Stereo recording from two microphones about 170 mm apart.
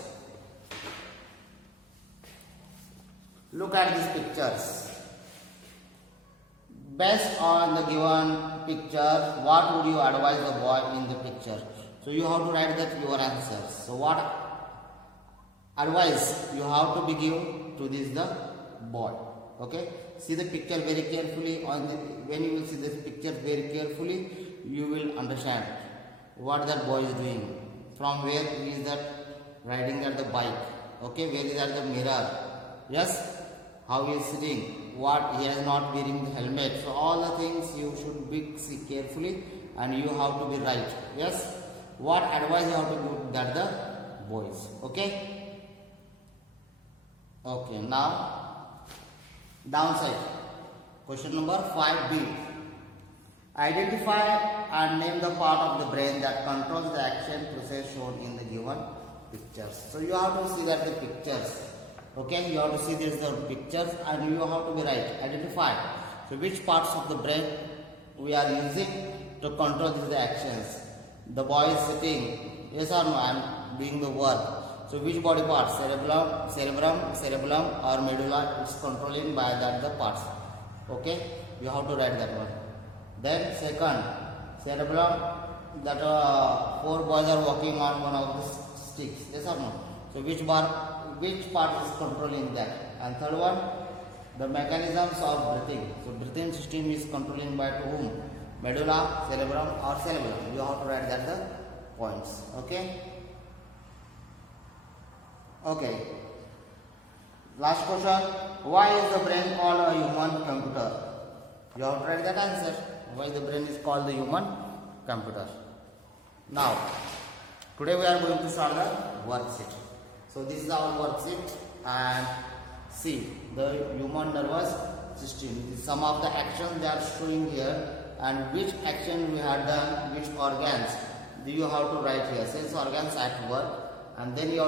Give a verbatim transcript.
Look at these pictures. Based on the given picture, what would you advise the boy in the picture? So you have to write that your answers. So what advice you have to be give to this the boy? Okay. See the picture very carefully. On the, when you will see this picture very carefully, you will understand what that boy is doing. From where he is that riding at the bike. Okay. Where is at the mirror? Yes. How he is sitting. What he is not wearing the helmet. So all the things you should be see carefully, and you have to be right. Yes. What advice you have to give that the boys. Okay. Okay. Now. Downside. Question number five B. Identify and name the part of the brain that controls the action process shown in the given pictures. So you have to see that the pictures. Okay, you have to see this the pictures and you have to be right. Identify. So which parts of the brain we are using to control these actions. The boy is sitting. Yes or no? I am doing the work. So which body parts? Cerebellum, cerebrum, cerebellum or medulla is controlling by that the parts. Okay, you have to write that one. Then second, cerebellum, that uh, four boys are walking on one of the sticks. Yes or no? So which bar, which part is controlling that? And third one, the mechanisms of breathing. So breathing system is controlling by to whom? Medulla, cerebrum or cerebellum. You have to write that the points. Okay. Okay. Last question. Why is the brain called a human computer? You have to write that answer. Why the brain is called the human computer? Now, today we are going to start the worksheet. So this is our worksheet, and see the human nervous system. Some of the actions they are showing here, and which action we have done, which organs. Do you have to write here? Sense organs at work, and then you have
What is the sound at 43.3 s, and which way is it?
A man's voice, 30° right (ahead or behind).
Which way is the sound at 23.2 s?
30° right (ahead or behind).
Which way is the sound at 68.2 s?
30° right (ahead or behind).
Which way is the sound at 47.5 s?
30° right (ahead or behind).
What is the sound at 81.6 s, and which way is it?
A man's voice, 35° right (ahead or behind).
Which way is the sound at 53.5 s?
15° right (ahead or behind).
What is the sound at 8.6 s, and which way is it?
A man's voice, 30° right (ahead or behind).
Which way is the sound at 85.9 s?
30° right (ahead or behind).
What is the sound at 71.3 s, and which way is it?
A man's voice, 30° right (ahead or behind).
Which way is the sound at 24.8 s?
30° right (ahead or behind).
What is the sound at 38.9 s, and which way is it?
A man's voice, 30° right (ahead or behind).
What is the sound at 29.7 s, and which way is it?
A man's voice, 35° right (ahead or behind).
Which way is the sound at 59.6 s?
20° right (ahead or behind).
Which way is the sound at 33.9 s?
30° right (ahead or behind).